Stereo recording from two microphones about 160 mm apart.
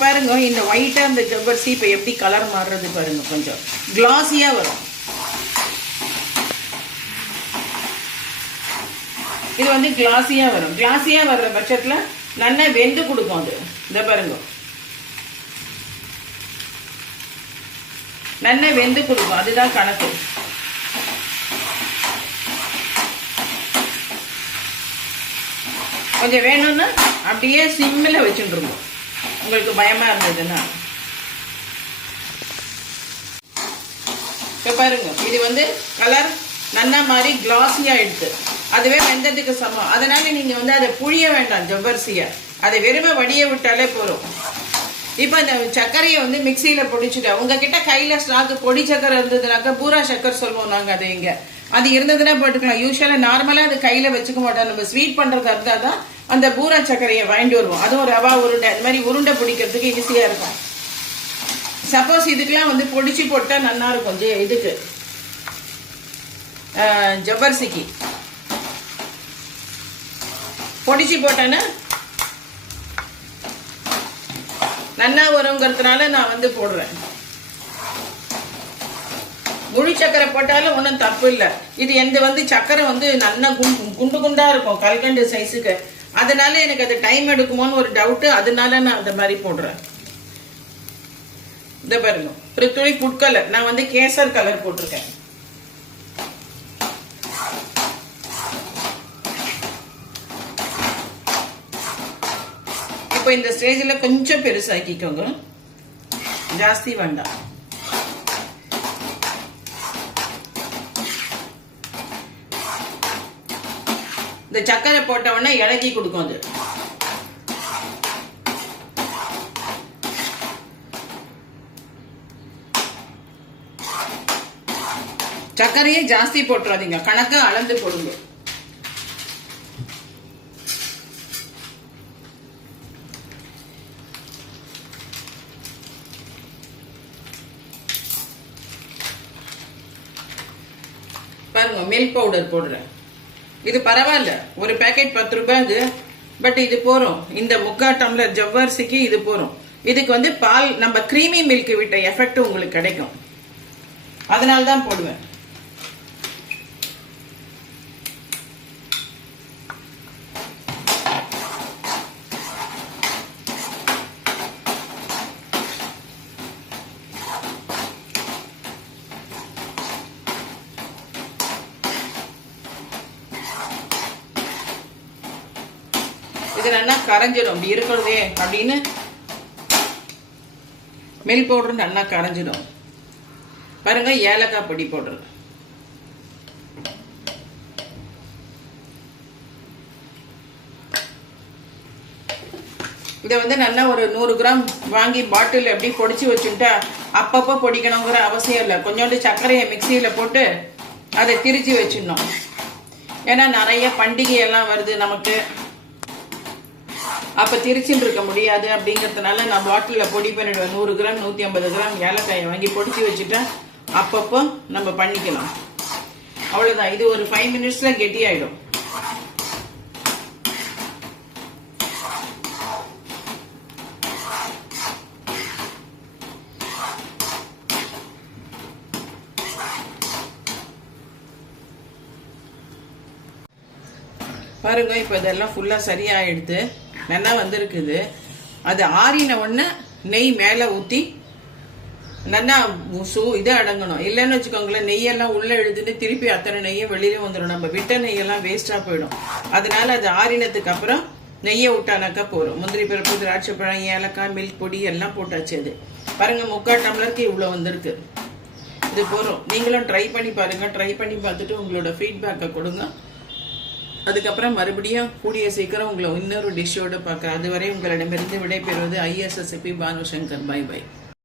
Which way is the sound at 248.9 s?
70° right (ahead or behind).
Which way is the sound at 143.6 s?
90° right.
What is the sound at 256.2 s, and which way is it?
A woman's voice, 65° right (ahead or behind).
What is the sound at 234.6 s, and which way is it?
Speech, 70° right (ahead or behind).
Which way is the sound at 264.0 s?
90° right.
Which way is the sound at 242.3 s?
65° right (ahead or behind).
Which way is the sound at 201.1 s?
65° right (ahead or behind).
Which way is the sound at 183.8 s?
80° right.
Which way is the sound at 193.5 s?
70° right (ahead or behind).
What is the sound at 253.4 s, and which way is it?
Speech, 90° right.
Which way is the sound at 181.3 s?
80° right.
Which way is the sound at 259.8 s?
65° right (ahead or behind).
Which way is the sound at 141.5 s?
75° right (ahead or behind).